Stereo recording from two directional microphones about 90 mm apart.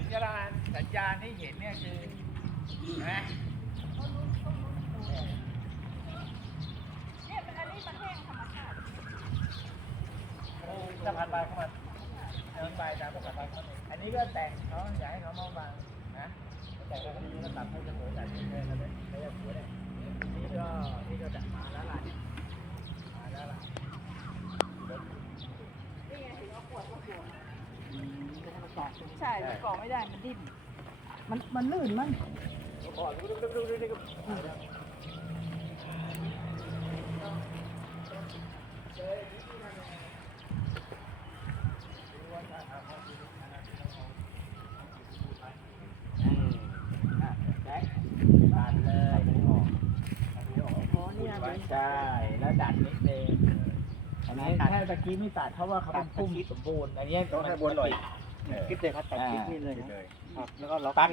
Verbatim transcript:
สัญญาณสัญญาณที่เห็นเนี่ยคือนะเนี่ยมันอันนี้มันแห้งธรรมชาติจะพันใบเข้ามาพันใบตามก็พันใบเข้ามาอันนี้ก็แต่งเขาอยากให้เขามองบางนะแต่ก็มีก็ตัดให้จะสวยแต่ที่เลยนะเลยไม่จะสวยเลยนี่ก็นี่ก็จะมาแล้วล่ะมาแล้วล่ะนี่ไงถึงเอาขวดมาขวดใช่มันเกาะไม่ได้มันดิ้นมันมันลื่นมั้งเกาะดูดูดูดูดูดันเลยออกใช่แล้วดันนิดนึงอันนี้แค่ตะกี้ไม่ตัดเพราะว่าเขาเป็นพุ่มสมบูรณ์อันนี้ต้องให้บนหน่อยคิดเลยครับตัดคิดนี่เลยครับแล้วก็ล็อก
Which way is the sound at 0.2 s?
5° right (ahead or behind).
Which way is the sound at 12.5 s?
40° left (ahead or behind).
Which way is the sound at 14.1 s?
30° left (ahead or behind).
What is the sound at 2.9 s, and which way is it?
Speech, 5° left (ahead or behind).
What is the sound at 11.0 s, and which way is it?
Speech, 20° left (ahead or behind).